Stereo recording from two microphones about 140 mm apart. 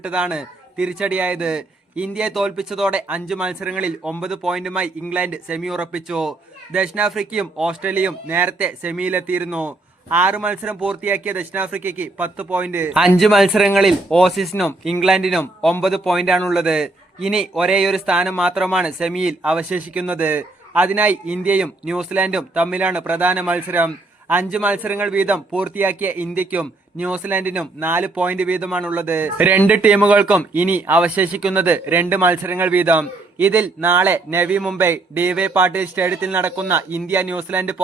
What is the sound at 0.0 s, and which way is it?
A man's voice, 5° right (ahead or behind).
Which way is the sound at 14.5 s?
15° left (ahead or behind).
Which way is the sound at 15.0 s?
5° right (ahead or behind).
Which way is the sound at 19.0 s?
5° right (ahead or behind).